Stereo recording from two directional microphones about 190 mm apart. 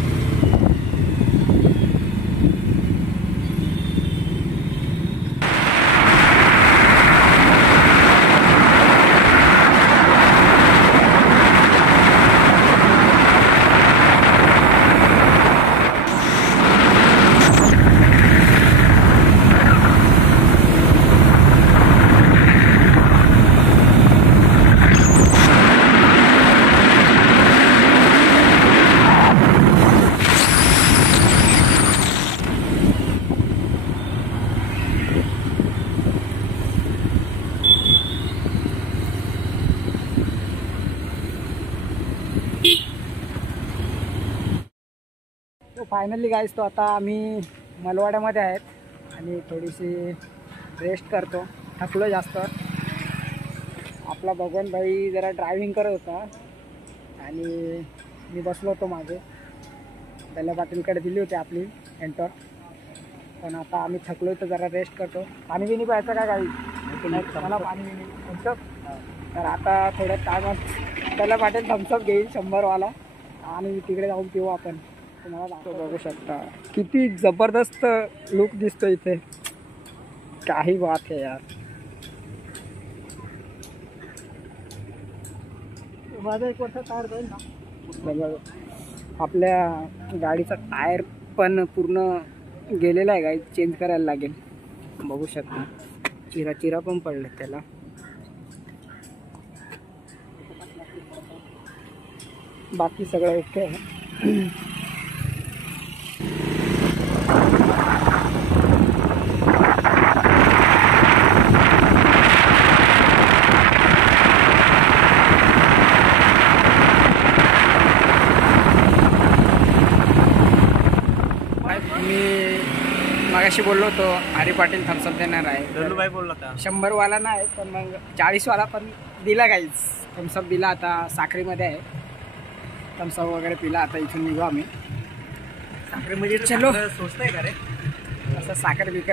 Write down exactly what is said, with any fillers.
Finally guys तो आता आम्ही मलवाड्यामध्ये आहेत आणि थोडीशी रेस्ट करतो, थकलो जास्त. आपला भगवान भाई जरा ड्रायव्हिंग करत होता आणि मी बसलो होतो मागे. दल्या पाटीलकडे दिली होती आपली एंटर, पण आता आम्ही थकलो तर जरा रेस्ट करतो. पाणी बिणी प्यायचं का काही मला पाणी बिणी थम्सअप. तर आता थोड्या टायमात दल्या पाटील थम्सअप घेईल शंभरवाला आणि तिकडे जाऊन पिऊ आपण. तुम्हाला बघू शकता किती जबरदस्त लुक दिसतो इथे, काही बात है यार. माझा एक वर्ष टायर जाईल ना. आपल्या गाडीचा टायर पण पूर्ण गेलेला आहे, गाडी चेंज करायला लागेल. बघू शकता चिरा चिरा पण पडले त्याला. बाकी सगळं ओके आहे. मागाशी बोललो होतो हरी पाटील थम्सअप देणार आहे, डल्लूभाई बोलला का शंभरवाला नाही पण मग चाळीसवाला पण दिला. काहीच थम्सअप दिला. आता साखरेमध्ये आहे थम्सअप वगैरे पिला. आता इथून निघू आम्ही. साखरेमध्ये चलो स्वस्त आहे का रे असं साखर बिकर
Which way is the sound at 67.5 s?
5° right (ahead or behind).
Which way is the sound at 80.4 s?
Centre (ahead or behind).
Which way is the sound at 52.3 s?
30° right (ahead or behind).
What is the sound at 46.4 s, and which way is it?
Speech, 5° right (ahead or behind).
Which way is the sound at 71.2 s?
Centre (ahead or behind).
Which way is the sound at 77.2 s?
5° left (ahead or behind).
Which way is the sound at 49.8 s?
5° right (ahead or behind).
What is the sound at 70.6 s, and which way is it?
Vehicle, 40° right (ahead or behind).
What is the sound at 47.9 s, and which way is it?
Speech, 10° right (ahead or behind).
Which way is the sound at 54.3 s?
15° right (ahead or behind).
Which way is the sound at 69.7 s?
15° right (ahead or behind).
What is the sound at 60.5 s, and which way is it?
Speech, 10° right (ahead or behind).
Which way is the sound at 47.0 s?
Centre (ahead or behind).